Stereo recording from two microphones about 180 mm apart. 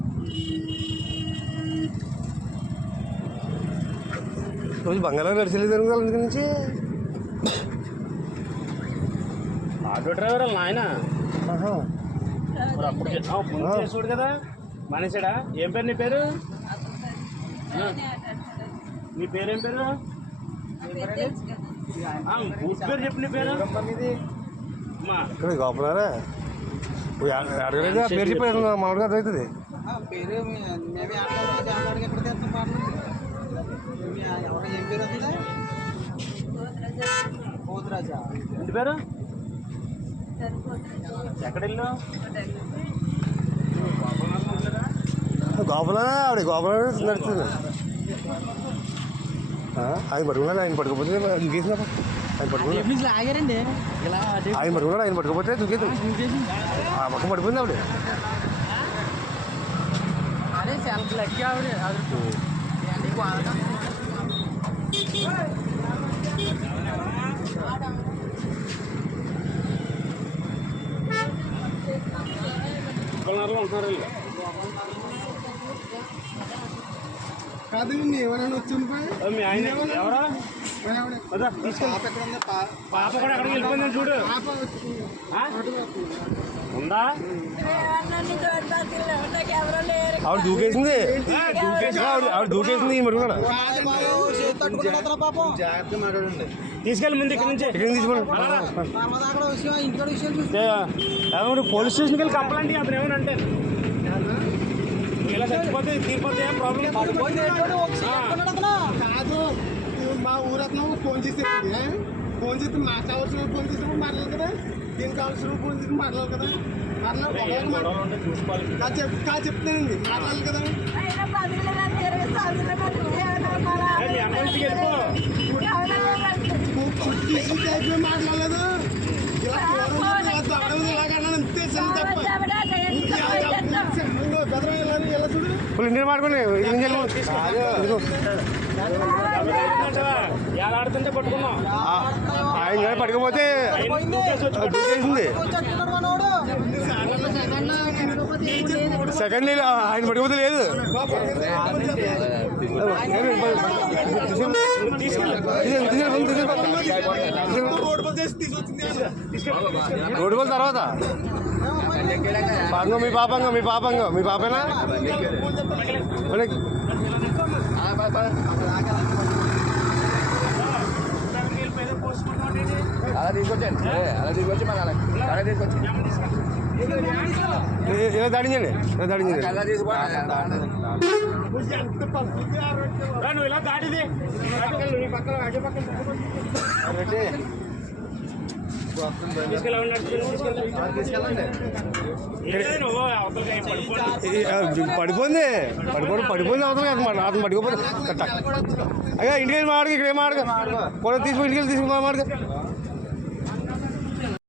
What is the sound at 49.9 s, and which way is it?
Speech, 25° right (ahead or behind).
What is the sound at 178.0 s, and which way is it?
A man's voice, 40° right (ahead or behind).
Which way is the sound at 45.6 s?
20° right (ahead or behind).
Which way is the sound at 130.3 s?
45° right (ahead or behind).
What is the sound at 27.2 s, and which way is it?
A man's voice, 25° right (ahead or behind).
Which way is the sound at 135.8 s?
45° right (ahead or behind).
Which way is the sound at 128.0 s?
45° right (ahead or behind).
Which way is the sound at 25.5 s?
20° right (ahead or behind).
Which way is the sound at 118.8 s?
40° right (ahead or behind).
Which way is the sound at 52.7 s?
50° right (ahead or behind).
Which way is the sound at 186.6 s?
35° right (ahead or behind).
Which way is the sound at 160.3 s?
35° right (ahead or behind).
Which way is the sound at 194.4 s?
55° right (ahead or behind).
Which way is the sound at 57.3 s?
25° right (ahead or behind).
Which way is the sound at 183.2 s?
35° right (ahead or behind).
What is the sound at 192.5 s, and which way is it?
A man's voice, 50° right (ahead or behind).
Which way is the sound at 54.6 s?
25° right (ahead or behind).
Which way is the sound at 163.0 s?
30° right (ahead or behind).